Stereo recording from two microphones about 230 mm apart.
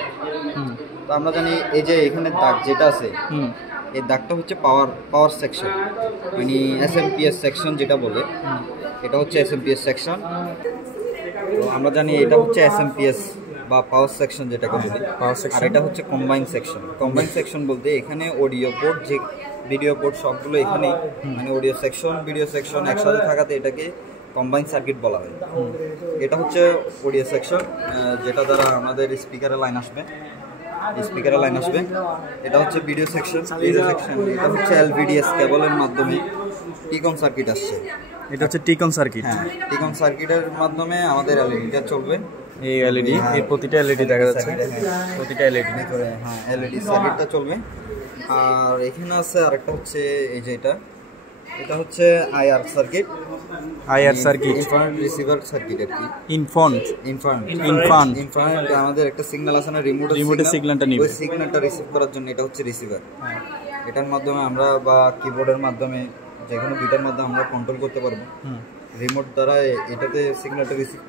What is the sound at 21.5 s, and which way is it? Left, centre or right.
Speech, left.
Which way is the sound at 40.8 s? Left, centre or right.
Left.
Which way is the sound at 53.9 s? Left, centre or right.
Centre.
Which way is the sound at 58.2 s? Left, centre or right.
Left.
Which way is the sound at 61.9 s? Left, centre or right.
Left.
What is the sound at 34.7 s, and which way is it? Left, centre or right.
Speech, left.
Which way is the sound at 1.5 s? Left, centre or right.
Left.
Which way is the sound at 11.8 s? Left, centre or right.
Left.